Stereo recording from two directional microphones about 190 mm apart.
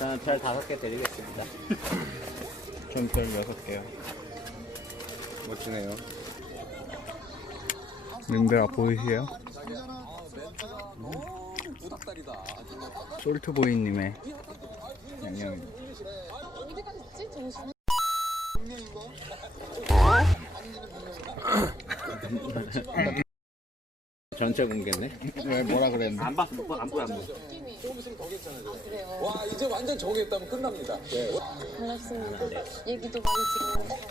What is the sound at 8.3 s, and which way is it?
Speech, 45° left (ahead or behind).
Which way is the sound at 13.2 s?
45° left (ahead or behind).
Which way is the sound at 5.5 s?
20° right (ahead or behind).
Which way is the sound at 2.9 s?
55° left (ahead or behind).